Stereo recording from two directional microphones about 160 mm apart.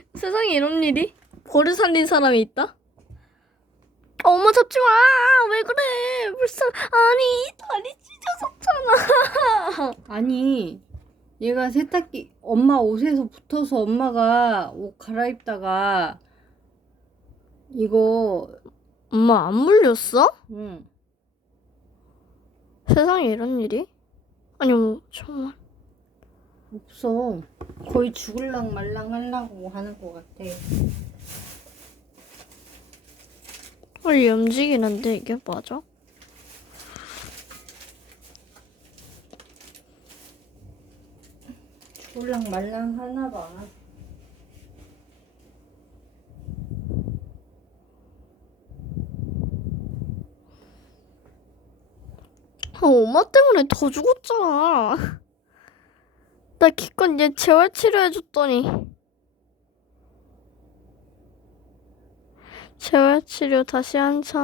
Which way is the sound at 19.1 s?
30° left (ahead or behind).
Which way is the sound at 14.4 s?
Centre (ahead or behind).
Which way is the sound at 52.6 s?
25° left (ahead or behind).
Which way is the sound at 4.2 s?
Centre (ahead or behind).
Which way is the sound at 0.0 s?
5° left (ahead or behind).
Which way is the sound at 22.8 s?
25° left (ahead or behind).